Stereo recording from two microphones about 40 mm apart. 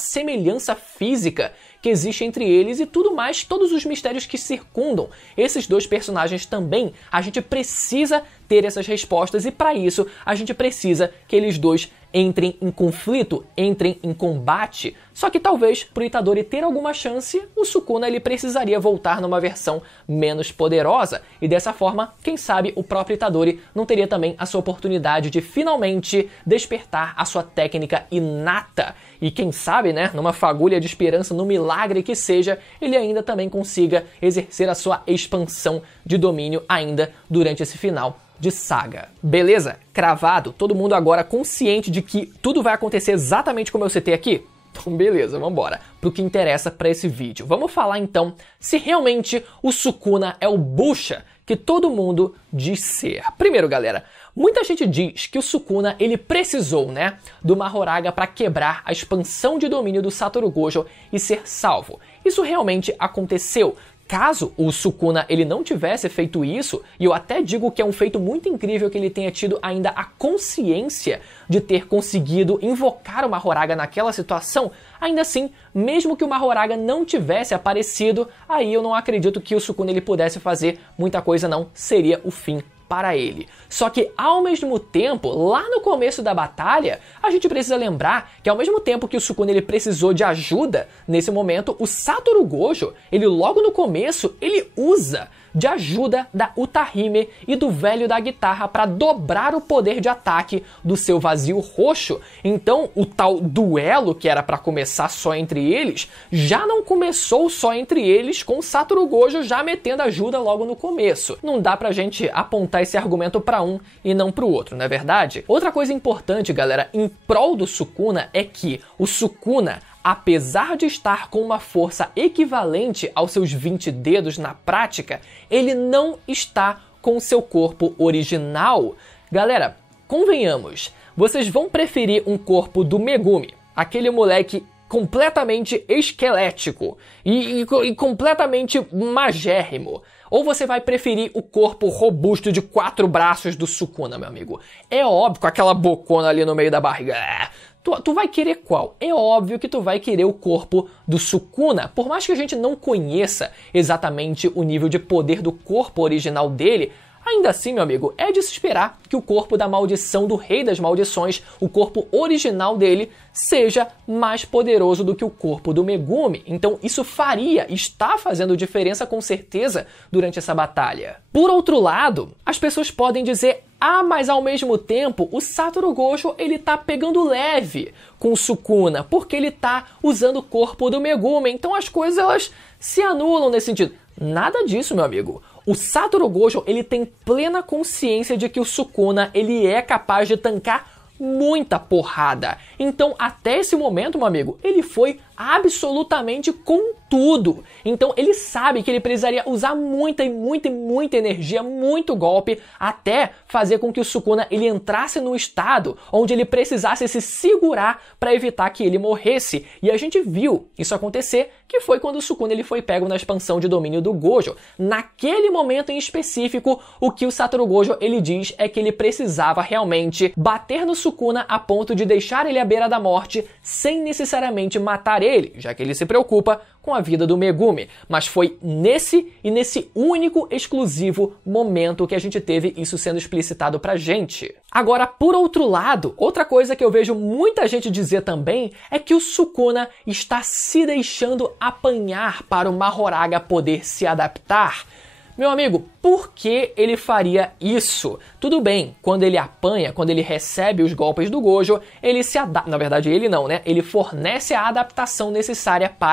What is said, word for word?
semelhança física que existe entre eles e tudo mais, todos os mistérios que circundam esses dois personagens também, a gente precisa ter essas respostas e para isso a gente precisa que eles dois entrem em conflito, entrem em combate. Só que talvez pro Itadori ter alguma chance, o Sukuna ele precisaria voltar numa versão menos poderosa e dessa forma, quem sabe o próprio Itadori não teria também a sua oportunidade de finalmente despertar a sua técnica inata e quem sabe, né, numa fagulha de esperança, no milagre que seja, ele ainda também consiga exercer a sua expansão de domínio ainda durante esse final de saga. Beleza? Cravado? Todo mundo agora consciente de que tudo vai acontecer exatamente como eu citei aqui? Então beleza, vambora pro que interessa para esse vídeo. Vamos falar então se realmente o Sukuna é o bucha que todo mundo diz ser. Primeiro, galera, muita gente diz que o Sukuna ele precisou, né, do Mahoraga para quebrar a expansão de domínio do Satoru Gojo e ser salvo. Isso realmente aconteceu. Caso o Sukuna ele não tivesse feito isso, e eu até digo que é um feito muito incrível que ele tenha tido ainda a consciência de ter conseguido invocar o Mahoraga naquela situação, ainda assim, mesmo que o Mahoraga não tivesse aparecido, aí eu não acredito que o Sukuna ele pudesse fazer muita coisa não, seria o fim para ele. Só que ao mesmo tempo, lá no começo da batalha, a gente precisa lembrar que ao mesmo tempo que o Sukuna ele precisou de ajuda, nesse momento, o Satoru Gojo, ele logo no começo, ele usa de ajuda da Utahime e do velho da guitarra para dobrar o poder de ataque do seu vazio roxo. Então o tal duelo que era para começar só entre eles, já não começou só entre eles, com o Satoru Gojo já metendo ajuda logo no começo. Não dá pra gente apontar esse argumento para um e não para o outro, não é verdade? Outra coisa importante, galera, em prol do Sukuna é que o Sukuna, apesar de estar com uma força equivalente aos seus vinte dedos na prática, ele não está com seu corpo original. Galera, convenhamos, vocês vão preferir um corpo do Megumi, aquele moleque completamente esquelético e, e, e completamente magérrimo, ou você vai preferir o corpo robusto de quatro braços do Sukuna, meu amigo? É óbvio, com aquela bocona ali no meio da barriga. Tu, tu vai querer qual? É óbvio que tu vai querer o corpo do Sukuna. Por mais que a gente não conheça exatamente o nível de poder do corpo original dele, ainda assim, meu amigo, é de se esperar que o corpo da maldição do Rei das Maldições, o corpo original dele, seja mais poderoso do que o corpo do Megumi. Então isso faria, está fazendo diferença com certeza durante essa batalha. Por outro lado, as pessoas podem dizer: ah, mas ao mesmo tempo, o Satoru Gojo, ele tá pegando leve com o Sukuna, porque ele tá usando o corpo do Megumi, então as coisas, elas se anulam nesse sentido. Nada disso, meu amigo. O Satoru Gojo, ele tem plena consciência de que o Sukuna, ele é capaz de tancar muita porrada. Então, até esse momento, meu amigo, ele foi absolutamente com tudo. Então, ele sabe que ele precisaria usar muita e muita e muita energia, muito golpe, até fazer com que o Sukuna ele entrasse no estado onde ele precisasse se segurar para evitar que ele morresse. E a gente viu isso acontecer, que foi quando o Sukuna ele foi pego na expansão de domínio do Gojo. Naquele momento em específico, o que o Satoru Gojo ele diz é que ele precisava realmente bater no Sukuna a ponto de deixar ele à beira da morte sem necessariamente matar ele, já que ele se preocupa com a vida do Megumi. Mas foi nesse e nesse único exclusivo momento que a gente teve isso sendo explicitado pra gente. Agora, por outro lado, outra coisa que eu vejo muita gente dizer também é que o Sukuna está se deixando apanhar para o Mahoraga poder se adaptar. Meu amigo, por que ele faria isso? Tudo bem, quando ele apanha, quando ele recebe os golpes do Gojo, ele se adapta. Na verdade, ele não, né? Ele fornece a adaptação necessária para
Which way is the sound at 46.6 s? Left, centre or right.
Centre.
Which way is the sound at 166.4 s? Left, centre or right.
Centre.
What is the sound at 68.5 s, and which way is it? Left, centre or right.
Speech, centre.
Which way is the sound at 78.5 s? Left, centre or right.
Centre.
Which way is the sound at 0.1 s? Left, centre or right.
Centre.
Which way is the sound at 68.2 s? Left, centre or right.
Right.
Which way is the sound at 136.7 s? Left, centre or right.
Centre.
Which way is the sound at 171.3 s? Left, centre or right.
Centre.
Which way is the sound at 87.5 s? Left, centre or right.
Centre.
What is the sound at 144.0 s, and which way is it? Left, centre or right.
Speech, centre.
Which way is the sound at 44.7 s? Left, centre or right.
Centre.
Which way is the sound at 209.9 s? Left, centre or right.
Centre.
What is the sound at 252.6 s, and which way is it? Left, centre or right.
Speech, centre.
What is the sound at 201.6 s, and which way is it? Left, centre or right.
Speech, centre.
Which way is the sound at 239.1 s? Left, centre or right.
Centre.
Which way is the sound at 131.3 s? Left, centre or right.
Centre.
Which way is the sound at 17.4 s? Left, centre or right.
Centre.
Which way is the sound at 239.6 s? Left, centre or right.
Centre.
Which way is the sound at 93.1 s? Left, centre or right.
Centre.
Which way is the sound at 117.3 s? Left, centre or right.
Centre.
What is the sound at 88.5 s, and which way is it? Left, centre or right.
Speech, centre.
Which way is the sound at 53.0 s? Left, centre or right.
Centre.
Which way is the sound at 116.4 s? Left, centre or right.
Centre.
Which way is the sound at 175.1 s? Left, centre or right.
Centre.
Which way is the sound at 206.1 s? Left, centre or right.
Centre.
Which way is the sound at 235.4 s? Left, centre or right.
Centre.